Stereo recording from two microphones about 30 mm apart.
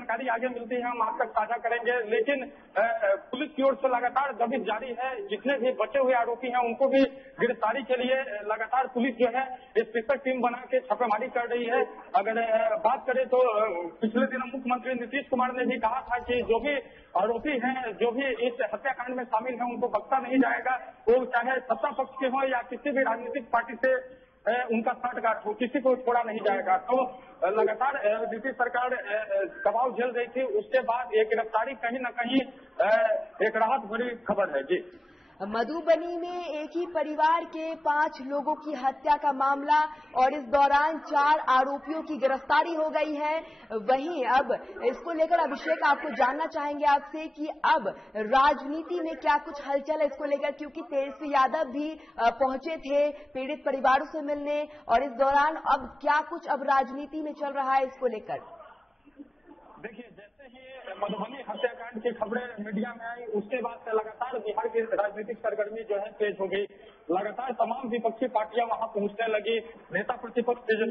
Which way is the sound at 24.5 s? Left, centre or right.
Centre.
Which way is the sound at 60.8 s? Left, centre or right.
Centre.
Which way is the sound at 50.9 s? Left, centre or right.
Centre.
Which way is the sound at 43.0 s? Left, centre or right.
Centre.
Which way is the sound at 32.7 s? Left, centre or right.
Centre.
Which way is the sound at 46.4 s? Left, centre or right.
Centre.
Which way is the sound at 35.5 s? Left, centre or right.
Centre.